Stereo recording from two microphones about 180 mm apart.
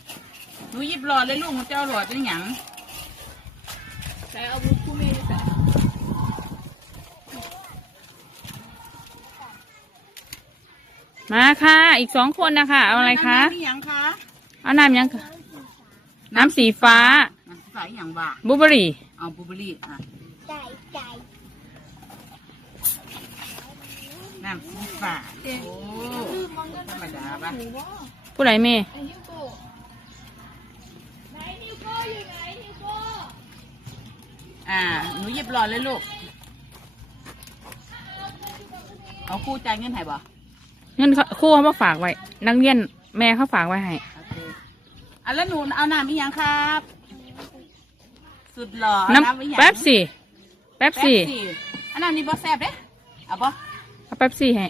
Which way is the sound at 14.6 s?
Centre (ahead or behind).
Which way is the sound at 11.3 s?
Centre (ahead or behind).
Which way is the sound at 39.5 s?
5° left (ahead or behind).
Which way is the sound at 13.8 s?
30° left (ahead or behind).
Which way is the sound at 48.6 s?
5° left (ahead or behind).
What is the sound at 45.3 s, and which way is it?
A woman's voice, 5° left (ahead or behind).